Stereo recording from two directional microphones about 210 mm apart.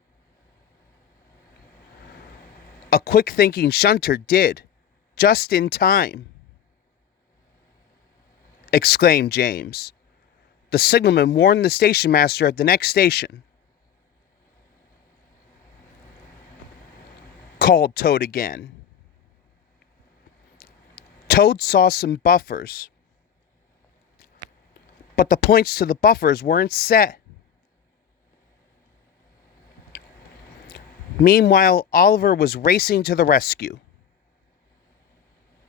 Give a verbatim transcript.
A quick-thinking shunter did, just in time, exclaimed James. The signalman warned the station master at the next station. Called Toad again. Toad saw some buffers, but the points to the buffers weren't set. Meanwhile, Oliver was racing to the rescue.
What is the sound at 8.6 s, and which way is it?
Speech, 45° left (ahead or behind).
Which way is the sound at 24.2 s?
40° left (ahead or behind).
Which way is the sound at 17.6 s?
45° left (ahead or behind).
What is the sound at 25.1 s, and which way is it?
Speech, 45° left (ahead or behind).